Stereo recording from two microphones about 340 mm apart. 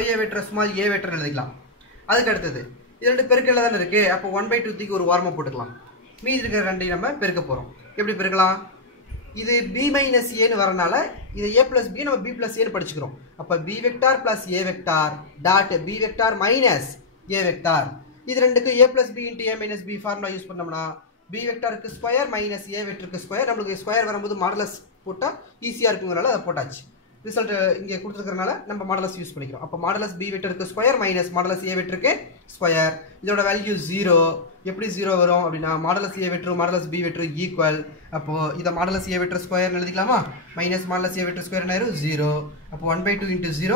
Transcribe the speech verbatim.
a வெட்டர் small a வெட்டர் எழுதிக்கலாம். அதுக்கு அடுத்தது இது ரெண்டு பெருக்கல்ல தான இருக்கு. அப்போ one by two தூக்கி ஒரு வாரமா போட்டுக்கலாம். மீதி இருக்கிற ரெண்டையும் நம்ம பெருக்க போறோம். எப்படி பெருக்கலாம்? இது b minus a ன்னு வரனால இது a plus b நம்ம b plus a ன்னு படிச்சுக்கிறோம். அப்ப b vector plus a vector dot b vector minus a vector. இது ரெண்டுக்கு a plus b into a minus b formula use பண்ணோம்னா b வெக்டாருக்கு square minus a வெக்டருக்கு square. நமக்கு square வரும்போது modulus போட்டா ஈஸியா இருக்குங்கறனால அத போட்டாச்சு. ரிசல்ட் இங்க கொடுத்திருக்கறனால நம்ம மாடுலஸ் யூஸ் பண்ணிக்கிறோம். அப்ப modulus b வெக்டருக்கு square minus modulus a வெக்டருக்கு square. இதோட வேல்யூ zero. எப்படி zero வரும் அப்படினா modulus a vector modulus b vector equal. அப்போ இத modulus a vector square எழுதிக்கலாமா? minus modulus a vector square என்ன ஆயிரும்? zero. அப்போ one by two into zero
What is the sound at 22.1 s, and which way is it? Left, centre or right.
Speech, centre.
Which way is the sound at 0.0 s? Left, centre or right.
Centre.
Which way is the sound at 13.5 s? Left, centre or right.
Centre.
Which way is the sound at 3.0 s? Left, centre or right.
Centre.